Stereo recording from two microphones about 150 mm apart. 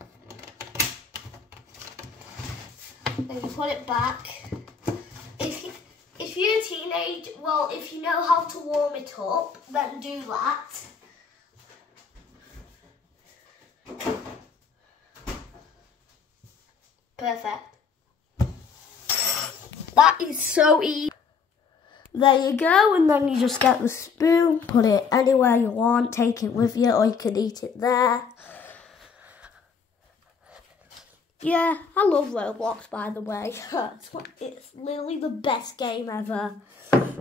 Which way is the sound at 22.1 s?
35° left (ahead or behind).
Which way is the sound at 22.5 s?
10° left (ahead or behind).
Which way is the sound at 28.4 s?
15° left (ahead or behind).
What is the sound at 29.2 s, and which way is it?
Wheeze, 10° right (ahead or behind).